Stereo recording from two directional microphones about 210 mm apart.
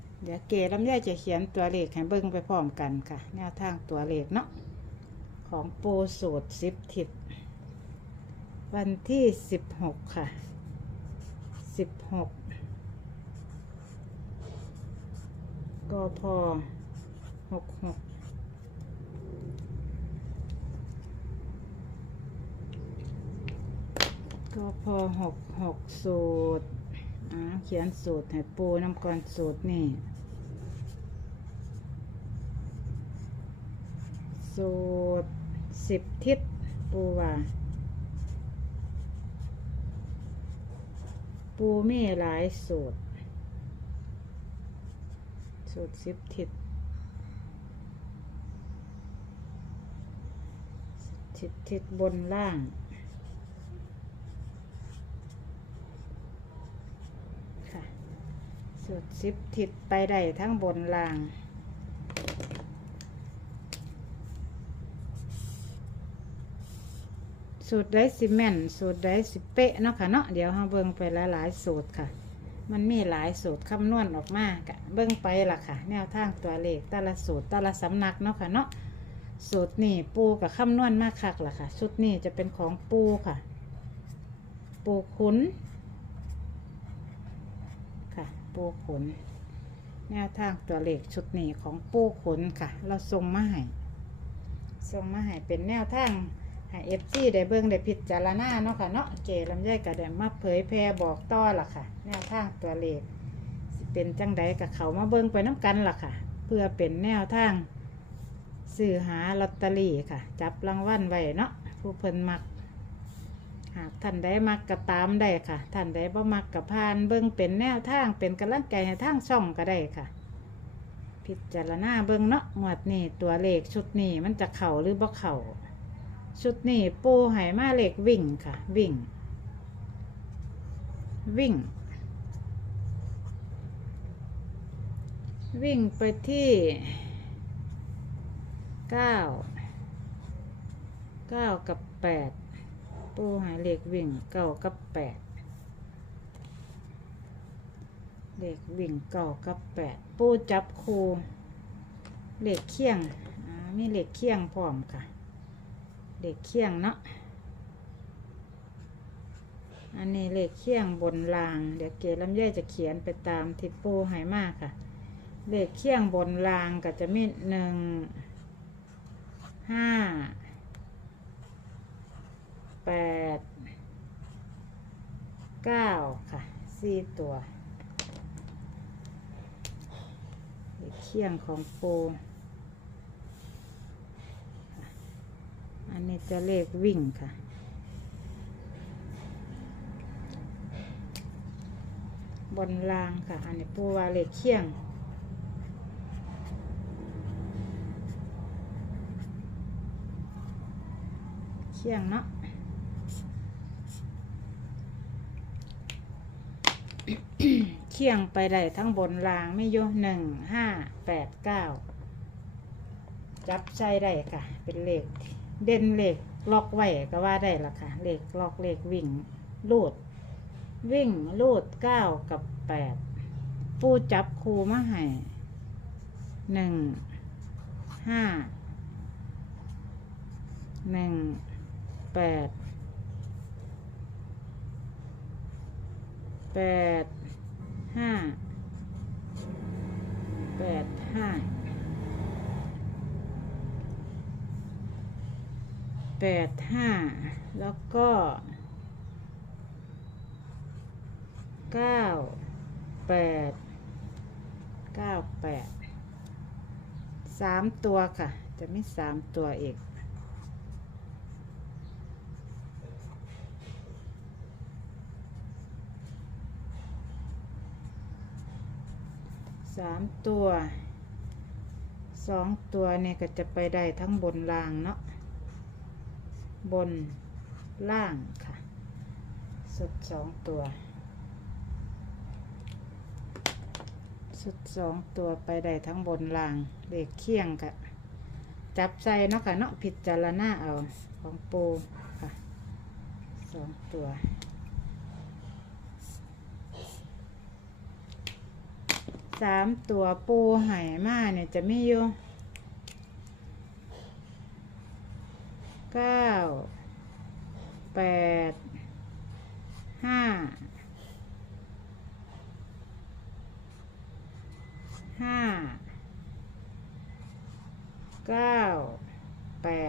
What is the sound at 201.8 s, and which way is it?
Speech, 45° left (ahead or behind).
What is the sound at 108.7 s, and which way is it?
Speech, 45° left (ahead or behind).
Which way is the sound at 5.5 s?
40° left (ahead or behind).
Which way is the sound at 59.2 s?
45° left (ahead or behind).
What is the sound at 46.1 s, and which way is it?
Speech, 35° left (ahead or behind).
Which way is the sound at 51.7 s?
40° left (ahead or behind).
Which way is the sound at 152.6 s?
45° left (ahead or behind).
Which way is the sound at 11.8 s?
35° left (ahead or behind).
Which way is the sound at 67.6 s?
45° left (ahead or behind).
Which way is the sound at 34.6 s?
35° left (ahead or behind).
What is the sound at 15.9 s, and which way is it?
A woman's voice, 35° left (ahead or behind).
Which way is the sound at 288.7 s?
45° left (ahead or behind).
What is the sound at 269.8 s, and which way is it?
A woman's voice, 45° left (ahead or behind).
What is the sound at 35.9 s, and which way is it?
A woman's voice, 45° left (ahead or behind).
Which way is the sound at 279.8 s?
45° left (ahead or behind).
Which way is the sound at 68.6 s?
45° left (ahead or behind).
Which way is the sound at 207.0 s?
40° left (ahead or behind).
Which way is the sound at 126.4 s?
40° left (ahead or behind).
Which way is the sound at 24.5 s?
40° left (ahead or behind).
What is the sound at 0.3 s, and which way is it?
A woman's voice, 35° left (ahead or behind).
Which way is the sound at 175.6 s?
45° left (ahead or behind).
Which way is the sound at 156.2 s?
45° left (ahead or behind).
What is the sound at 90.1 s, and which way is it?
A woman's voice, 45° left (ahead or behind).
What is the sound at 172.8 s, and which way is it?
Speech, 40° left (ahead or behind).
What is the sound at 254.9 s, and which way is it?
Vehicle, 45° left (ahead or behind).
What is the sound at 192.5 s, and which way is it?
Speech, 45° left (ahead or behind).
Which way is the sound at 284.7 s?
40° left (ahead or behind).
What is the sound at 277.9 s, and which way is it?
A woman's voice, 40° left (ahead or behind).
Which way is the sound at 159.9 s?
40° left (ahead or behind).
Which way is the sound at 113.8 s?
45° left (ahead or behind).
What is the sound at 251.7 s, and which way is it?
A woman's voice, 45° left (ahead or behind).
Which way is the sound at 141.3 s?
45° left (ahead or behind).